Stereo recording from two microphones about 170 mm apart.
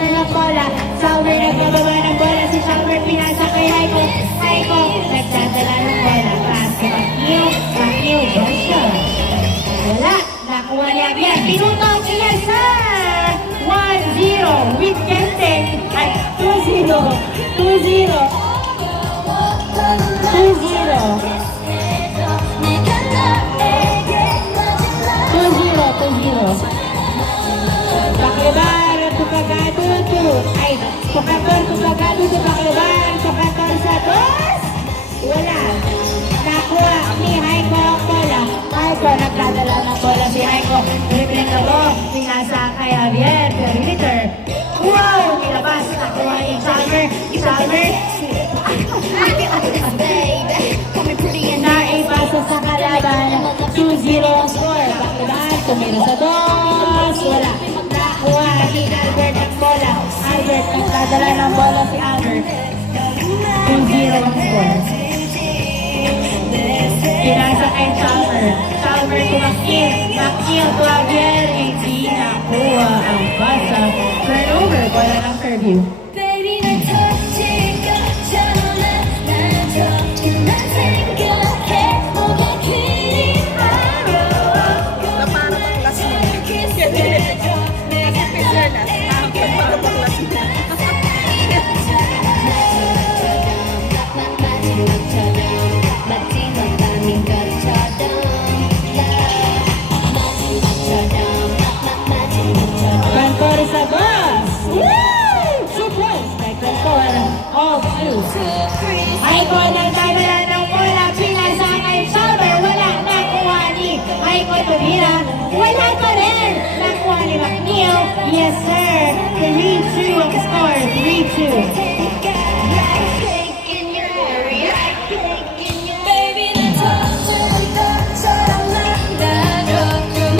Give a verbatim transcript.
Bola, sawi nagbababa ng bola si Chopper, pinasakay high ko, high ko, nagdadala ng bola, pase, pakiyo, pakiyo, basta. Wala, nakuha niya yan, pinutong niya sa one zero with Kenteng at two zero, two zero, two zero, two zero, two zero. Paklebar, tukagado to, ay, tukator, tukagado to Paklebar, tukator sa dos, wala, nakuha ni Haiko bola, Haiko, nagdadala ng bola si Haiko, dribbling na mo, pinasa kay Javier, perimeter, wow, nilabas, nakuha ni Chalmer, Chalmer, naipasa sa kalaban, two zero score, Paklebar, tumira sa dos, wala, nakuha ni Albert ang bola, Albert, nagdadala ng bola si Albert, two zero ang score. Pinasa kay Chalmer, Chalmer tumakil, makil to Javier, hindi nakuha ang basa, turnover, bola ng Fairview. Haiko nagdadala ng bola, pinasa kay Chalmer, wala, nakuha ni Haiko tumira, wala pa rin, nakuha ni McNeil, yes sir, three two ang score, three two.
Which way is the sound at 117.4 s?
45° right (ahead or behind).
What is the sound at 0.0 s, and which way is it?
Music, 25° left (ahead or behind).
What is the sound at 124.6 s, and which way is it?
Music, 45° right (ahead or behind).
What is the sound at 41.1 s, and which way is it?
Music, 50° right (ahead or behind).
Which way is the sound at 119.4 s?
45° right (ahead or behind).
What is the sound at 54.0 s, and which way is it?
Music, 35° left (ahead or behind).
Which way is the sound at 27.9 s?
30° left (ahead or behind).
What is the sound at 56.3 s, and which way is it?
Music, 35° left (ahead or behind).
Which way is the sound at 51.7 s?
50° right (ahead or behind).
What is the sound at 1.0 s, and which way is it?
Music, 30° right (ahead or behind).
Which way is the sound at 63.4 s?
50° right (ahead or behind).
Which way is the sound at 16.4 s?
40° right (ahead or behind).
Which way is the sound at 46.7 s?
50° right (ahead or behind).